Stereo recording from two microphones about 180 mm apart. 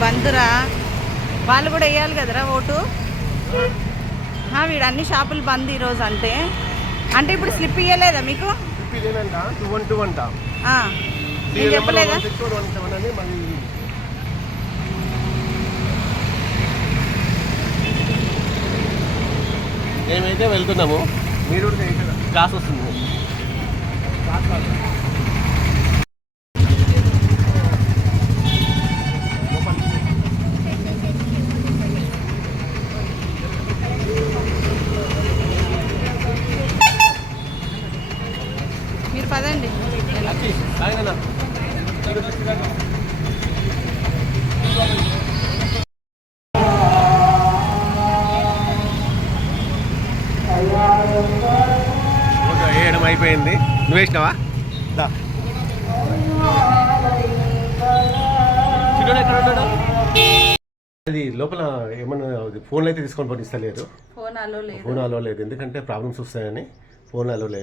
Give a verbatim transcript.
బందురా, వాళ్ళు కూడా వేయాలి కదరా ఓటు. వీడు అన్ని షాపులు బంద్ ఈరోజు. అంటే అంటే ఇప్పుడు స్లిప్ ఇవ్వలేదా మీకు? చెప్పలేదా? మేమైతే వెళ్తున్నాము, మీరు క్లాస్ వస్తుంది. మీరు పదండి. వేయడం అయిపోయింది. నువ్వు వేసినావా? అది లోపల ఏమన్నా ఫోన్లు అయితే తీసుకొని పంపిస్తలేదు. ఫోన్ అలో లేదు, ఫోన్ అలో లేదు ఎందుకంటే ప్రాబ్లమ్స్ వస్తాయని ఫోన్ అలో లేదు.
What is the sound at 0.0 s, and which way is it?
Speech, centre (ahead or behind).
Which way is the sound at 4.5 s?
10° right (ahead or behind).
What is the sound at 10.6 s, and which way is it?
Speech, 10° right (ahead or behind).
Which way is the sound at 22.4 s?
5° left (ahead or behind).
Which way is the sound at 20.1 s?
30° left (ahead or behind).